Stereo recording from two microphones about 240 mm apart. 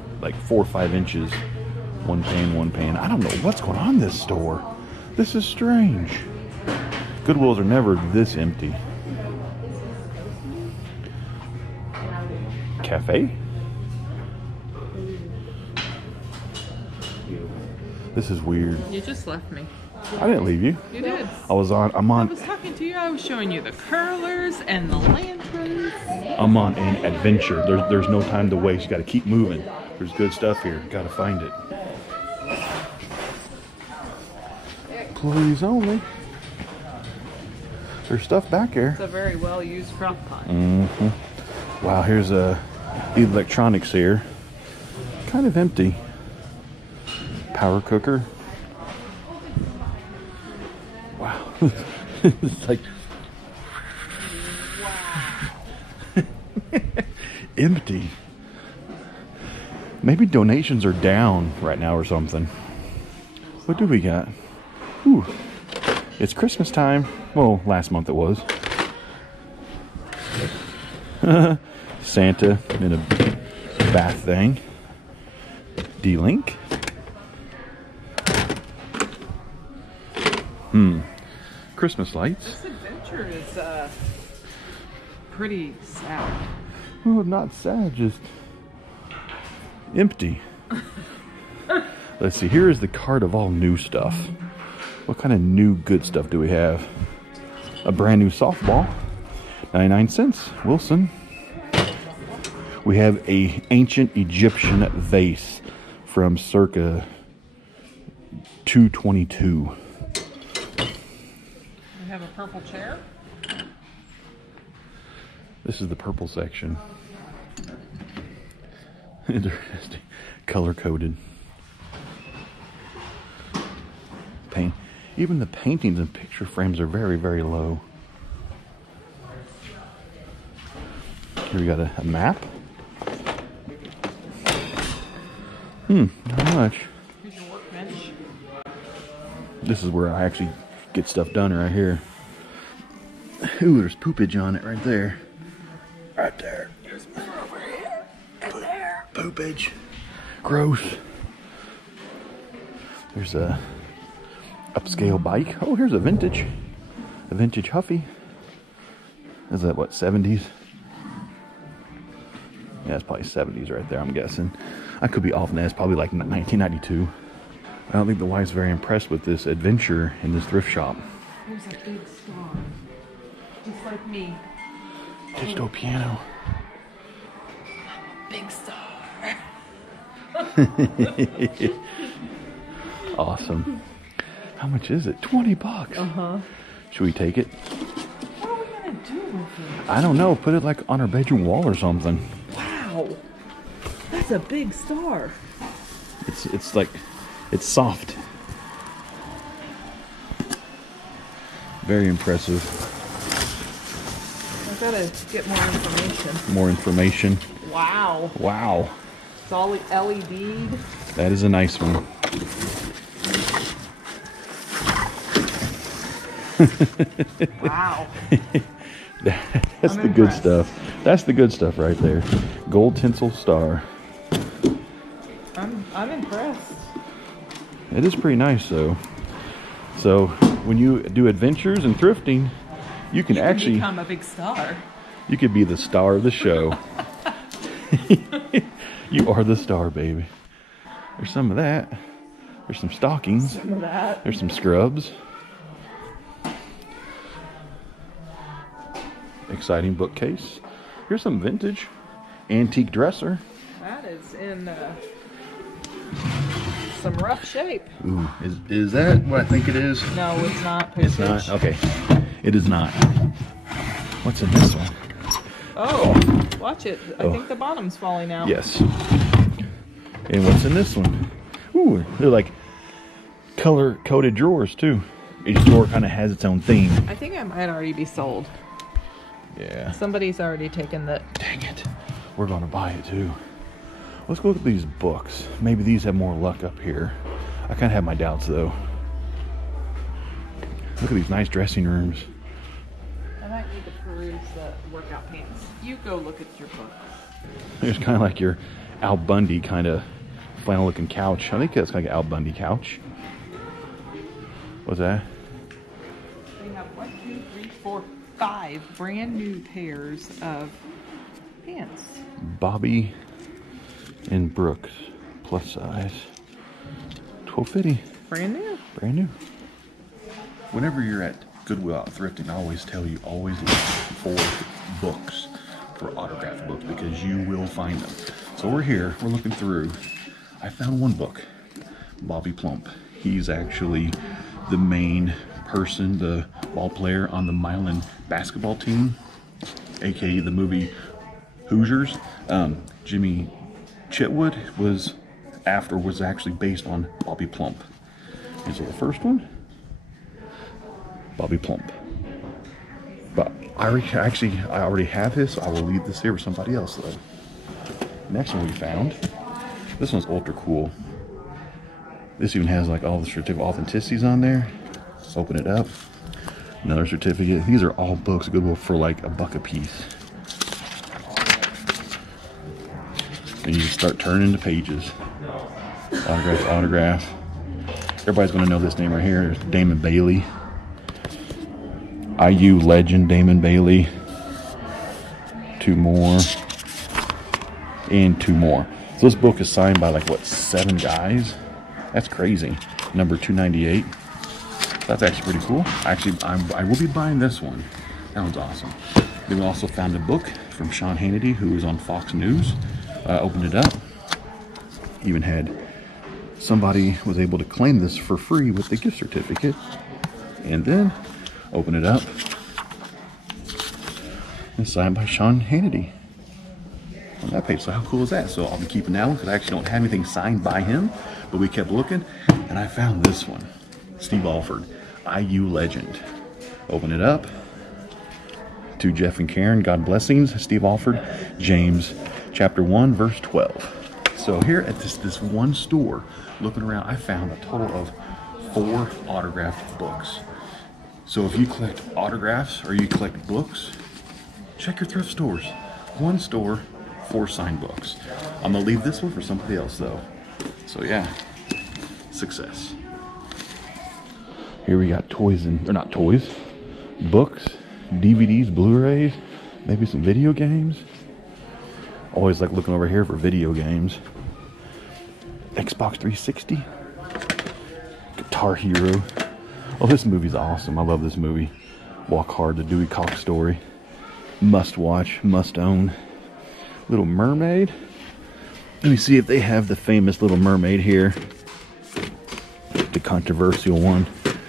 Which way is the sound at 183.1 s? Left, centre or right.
Centre.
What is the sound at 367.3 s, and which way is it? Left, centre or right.
Speech, right.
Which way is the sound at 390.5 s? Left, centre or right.
Centre.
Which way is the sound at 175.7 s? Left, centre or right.
Right.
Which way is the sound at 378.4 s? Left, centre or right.
Centre.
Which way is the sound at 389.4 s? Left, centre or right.
Right.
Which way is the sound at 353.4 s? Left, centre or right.
Centre.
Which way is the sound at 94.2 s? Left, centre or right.
Centre.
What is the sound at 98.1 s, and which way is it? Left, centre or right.
Speech, right.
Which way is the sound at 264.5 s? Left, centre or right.
Centre.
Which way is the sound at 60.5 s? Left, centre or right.
Right.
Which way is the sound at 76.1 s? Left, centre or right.
Right.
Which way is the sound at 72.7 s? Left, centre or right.
Centre.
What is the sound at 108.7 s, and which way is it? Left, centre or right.
Speech, right.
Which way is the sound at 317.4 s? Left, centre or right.
Centre.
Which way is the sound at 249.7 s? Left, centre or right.
Centre.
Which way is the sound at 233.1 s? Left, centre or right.
Centre.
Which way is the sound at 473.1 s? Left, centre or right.
Centre.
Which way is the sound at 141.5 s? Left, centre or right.
Centre.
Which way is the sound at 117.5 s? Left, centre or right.
Centre.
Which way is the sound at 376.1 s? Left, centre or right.
Centre.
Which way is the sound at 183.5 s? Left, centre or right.
Centre.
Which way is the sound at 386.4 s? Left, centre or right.
Centre.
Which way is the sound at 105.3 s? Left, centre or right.
Centre.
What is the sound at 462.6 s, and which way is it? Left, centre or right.
Speech, centre.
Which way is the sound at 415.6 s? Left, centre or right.
Right.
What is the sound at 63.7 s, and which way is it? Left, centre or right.
Speech, right.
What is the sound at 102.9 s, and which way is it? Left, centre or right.
Speech, right.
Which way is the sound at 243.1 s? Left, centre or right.
Right.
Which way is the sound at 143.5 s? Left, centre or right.
Centre.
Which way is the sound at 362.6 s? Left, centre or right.
Centre.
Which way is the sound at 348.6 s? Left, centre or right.
Centre.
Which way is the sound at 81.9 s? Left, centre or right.
Right.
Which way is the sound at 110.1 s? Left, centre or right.
Centre.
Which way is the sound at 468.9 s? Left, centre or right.
Centre.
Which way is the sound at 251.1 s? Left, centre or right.
Centre.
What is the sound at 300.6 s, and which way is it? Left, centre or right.
Speech, centre.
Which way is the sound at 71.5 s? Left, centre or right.
Right.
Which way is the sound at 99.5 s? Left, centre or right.
Right.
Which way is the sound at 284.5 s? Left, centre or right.
Right.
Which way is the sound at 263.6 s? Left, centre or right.
Centre.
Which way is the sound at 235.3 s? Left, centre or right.
Centre.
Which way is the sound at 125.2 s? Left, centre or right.
Right.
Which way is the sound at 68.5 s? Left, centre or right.
Centre.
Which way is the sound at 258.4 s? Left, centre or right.
Centre.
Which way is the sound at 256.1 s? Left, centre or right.
Centre.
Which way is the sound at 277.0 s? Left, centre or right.
Centre.